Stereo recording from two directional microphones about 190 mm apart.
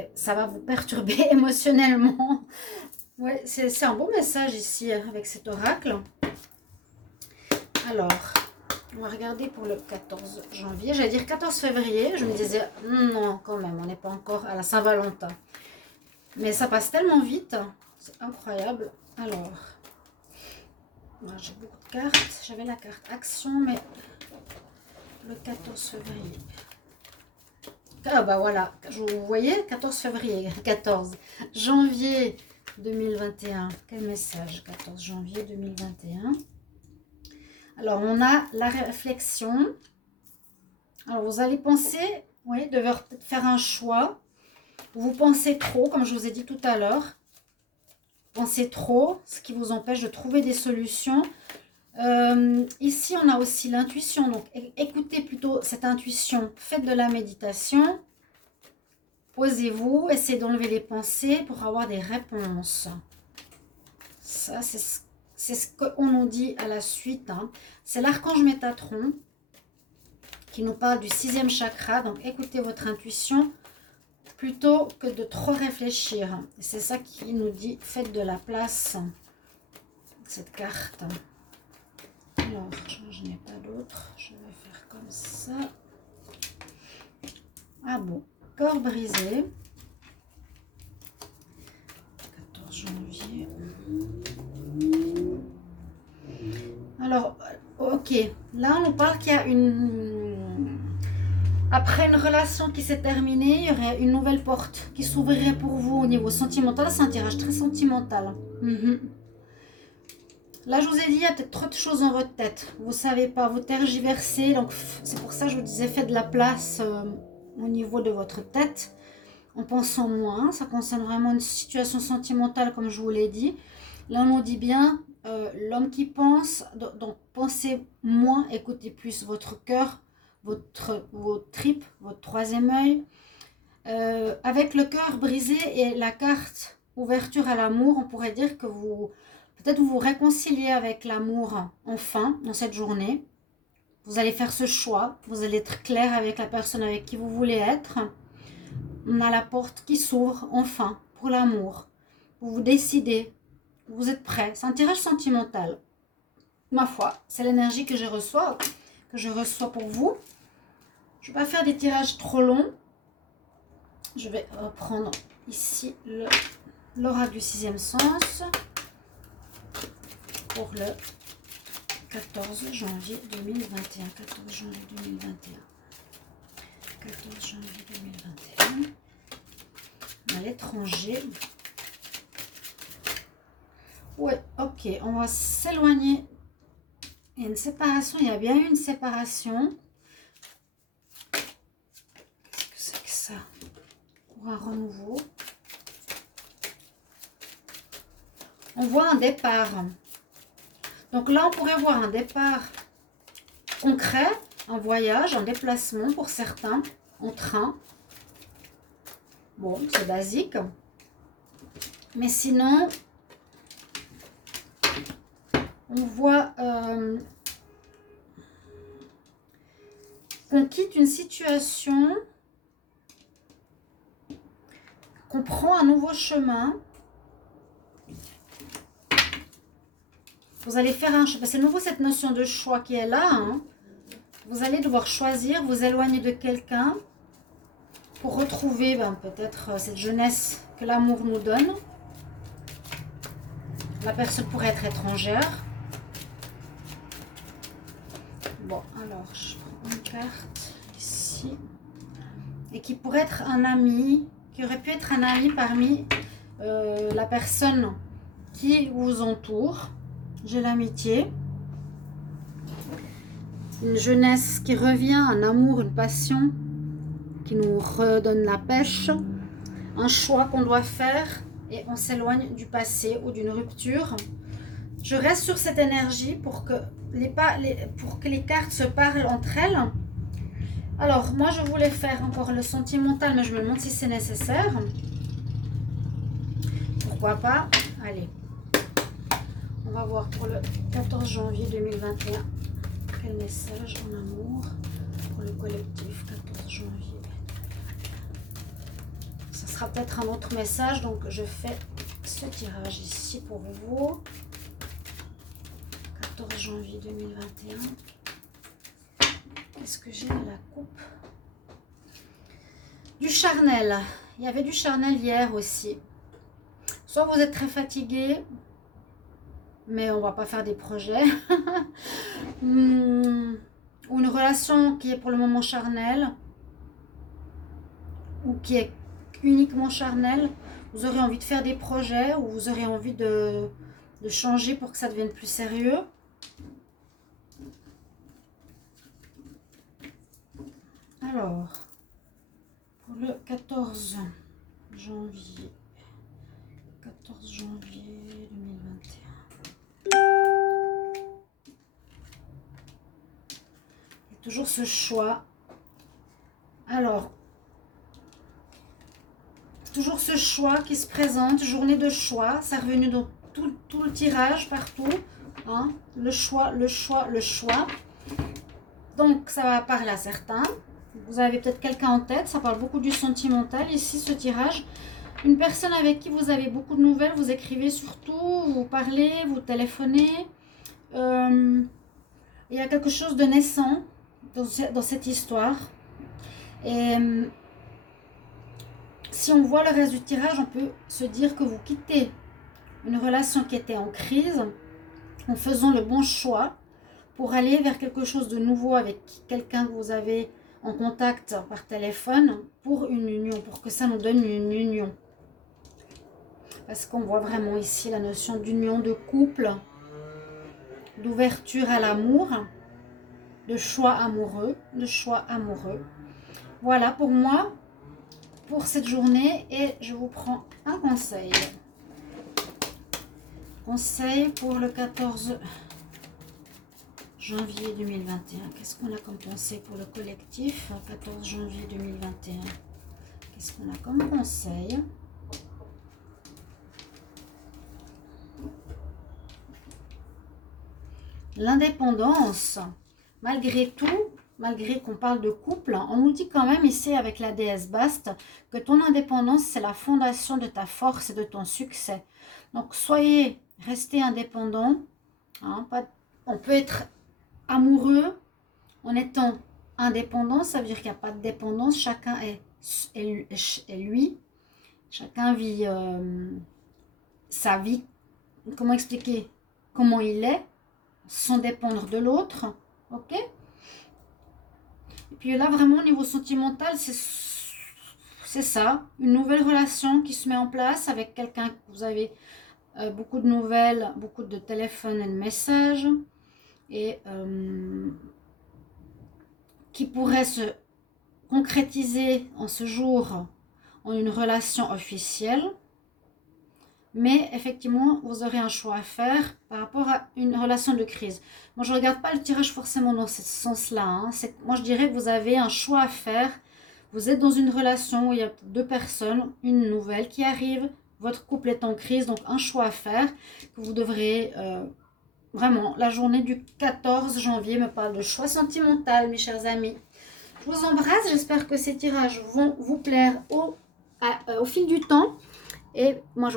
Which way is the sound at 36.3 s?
10° right (ahead or behind).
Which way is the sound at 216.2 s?
40° right (ahead or behind).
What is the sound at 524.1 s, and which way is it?
Speech, 35° right (ahead or behind).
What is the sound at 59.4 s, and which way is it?
A woman's voice, 40° right (ahead or behind).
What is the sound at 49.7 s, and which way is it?
A woman's voice, 40° right (ahead or behind).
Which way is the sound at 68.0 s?
40° right (ahead or behind).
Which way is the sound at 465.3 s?
40° right (ahead or behind).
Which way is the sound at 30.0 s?
45° right (ahead or behind).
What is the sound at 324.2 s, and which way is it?
Speech, 45° right (ahead or behind).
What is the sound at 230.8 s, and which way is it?
Speech, 45° right (ahead or behind).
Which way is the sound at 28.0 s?
50° right (ahead or behind).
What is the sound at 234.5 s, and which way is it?
A woman's voice, 40° right (ahead or behind).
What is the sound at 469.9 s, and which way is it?
A woman's voice, 40° right (ahead or behind).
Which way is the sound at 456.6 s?
45° right (ahead or behind).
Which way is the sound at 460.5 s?
40° right (ahead or behind).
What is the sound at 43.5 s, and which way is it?
Speech, 40° right (ahead or behind).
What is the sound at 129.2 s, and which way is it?
A woman's voice, 45° right (ahead or behind).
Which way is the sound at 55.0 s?
40° right (ahead or behind).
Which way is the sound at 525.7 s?
10° right (ahead or behind).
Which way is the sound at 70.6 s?
40° right (ahead or behind).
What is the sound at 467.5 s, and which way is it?
A woman's voice, 40° right (ahead or behind).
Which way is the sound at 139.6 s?
45° right (ahead or behind).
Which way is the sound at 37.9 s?
40° right (ahead or behind).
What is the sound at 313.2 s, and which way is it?
Speech, 45° right (ahead or behind).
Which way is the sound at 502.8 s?
45° right (ahead or behind).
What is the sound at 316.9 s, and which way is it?
Speech, 45° right (ahead or behind).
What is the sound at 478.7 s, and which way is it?
Speech, 45° right (ahead or behind).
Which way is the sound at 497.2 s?
45° right (ahead or behind).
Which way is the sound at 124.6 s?
45° right (ahead or behind).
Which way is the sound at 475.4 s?
45° right (ahead or behind).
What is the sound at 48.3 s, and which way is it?
A woman's voice, 40° right (ahead or behind).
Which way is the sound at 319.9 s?
45° right (ahead or behind).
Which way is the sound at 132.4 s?
40° right (ahead or behind).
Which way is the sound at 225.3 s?
45° right (ahead or behind).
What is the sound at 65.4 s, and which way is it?
A woman's voice, 40° right (ahead or behind).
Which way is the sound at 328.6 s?
45° right (ahead or behind).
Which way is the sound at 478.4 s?
45° right (ahead or behind).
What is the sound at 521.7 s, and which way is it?
Speech, 60° right (ahead or behind).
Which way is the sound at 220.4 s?
40° right (ahead or behind).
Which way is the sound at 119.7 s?
45° right (ahead or behind).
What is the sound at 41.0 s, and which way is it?
Speech, 45° right (ahead or behind).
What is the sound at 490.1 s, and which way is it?
Speech, 45° right (ahead or behind).